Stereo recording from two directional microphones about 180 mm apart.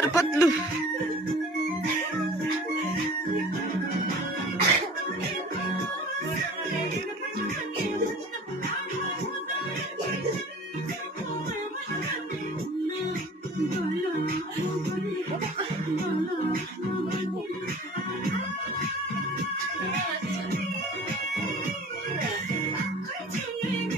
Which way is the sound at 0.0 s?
15° left (ahead or behind).